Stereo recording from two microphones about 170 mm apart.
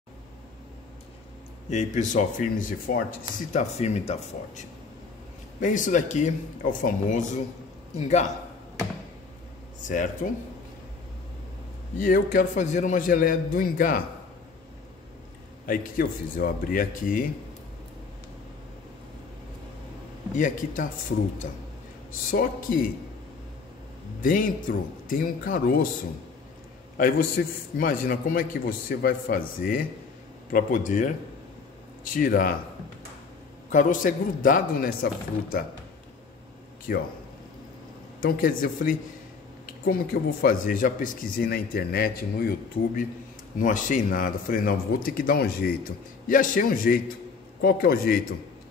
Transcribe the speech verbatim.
E aí, pessoal, firmes e fortes? Se tá firme, tá forte. Bem, isso daqui é o famoso ingá, certo? E eu quero fazer uma geleia do ingá. Aí o que, que eu fiz? Eu abri aqui e aqui tá a fruta. Só que dentro tem um caroço. Aí você imagina como é que você vai fazer para poder tirar. O caroço é grudado nessa fruta aqui, ó. Então quer dizer, eu falei, como que eu vou fazer? Já pesquisei na internet, no YouTube, não achei nada. Eu falei, não, vou ter que dar um jeito. E achei um jeito. Qual que é o jeito?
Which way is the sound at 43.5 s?
50° left (ahead or behind).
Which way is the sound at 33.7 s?
50° left (ahead or behind).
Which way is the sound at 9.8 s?
50° left (ahead or behind).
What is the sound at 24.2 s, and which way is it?
A man's voice, 55° left (ahead or behind).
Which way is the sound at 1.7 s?
45° left (ahead or behind).